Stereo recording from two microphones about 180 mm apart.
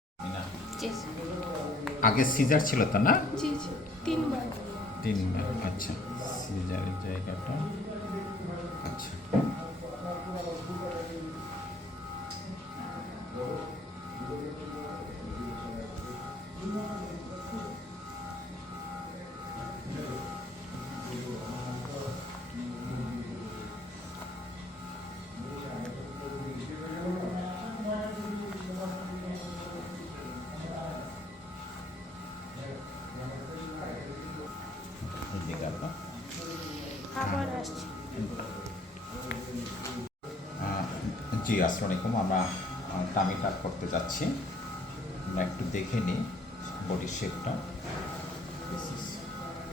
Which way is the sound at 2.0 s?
50° left (ahead or behind).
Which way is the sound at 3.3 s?
5° left (ahead or behind).